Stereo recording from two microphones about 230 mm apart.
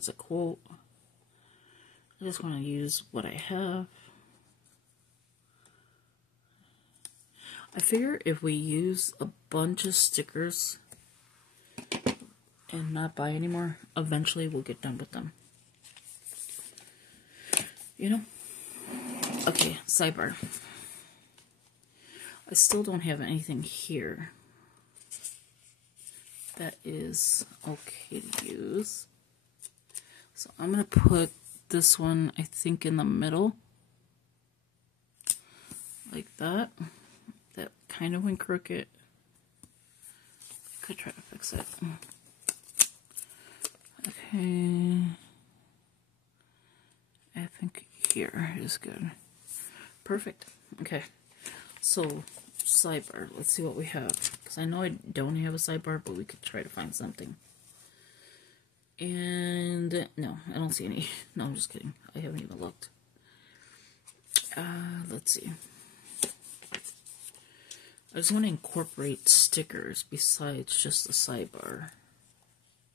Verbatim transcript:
It's a quote. I just want to use what I have. I figure if we use a bunch of stickers and not buy anymore, eventually we'll get done with them. You know? Okay, sidebar. I still don't have anything here that is okay to use. So I'm going to put this one, I think, in the middle. Like that. That kind of went crooked. I could try to fix it. Okay. I think here is good. Perfect. Okay. So, sidebar. Let's see what we have. Because I know I don't have a sidebar, but we could try to find something. And, no, I don't see any. No, I'm just kidding. I haven't even looked. Uh, let's see. I just want to incorporate stickers besides just the sidebar.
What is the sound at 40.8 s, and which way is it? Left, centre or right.
Speech, left.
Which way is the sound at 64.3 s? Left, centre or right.
Left.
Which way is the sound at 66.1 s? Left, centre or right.
Left.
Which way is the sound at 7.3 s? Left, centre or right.
Left.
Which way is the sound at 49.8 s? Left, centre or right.
Left.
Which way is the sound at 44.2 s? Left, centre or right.
Left.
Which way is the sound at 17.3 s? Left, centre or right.
Left.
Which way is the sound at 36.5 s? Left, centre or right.
Left.